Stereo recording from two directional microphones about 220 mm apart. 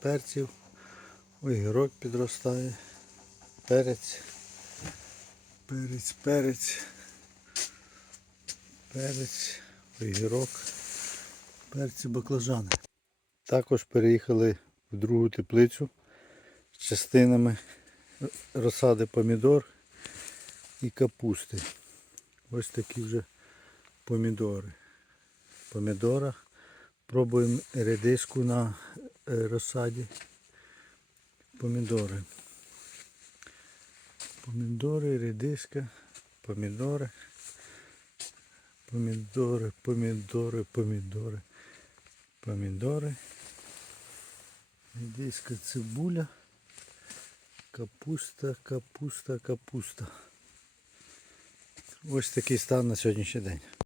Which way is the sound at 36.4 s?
10° right (ahead or behind).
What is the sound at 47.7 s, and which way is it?
Speech, 15° right (ahead or behind).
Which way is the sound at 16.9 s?
5° right (ahead or behind).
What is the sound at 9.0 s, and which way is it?
Speech, centre (ahead or behind).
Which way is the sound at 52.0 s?
Centre (ahead or behind).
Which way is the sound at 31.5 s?
5° right (ahead or behind).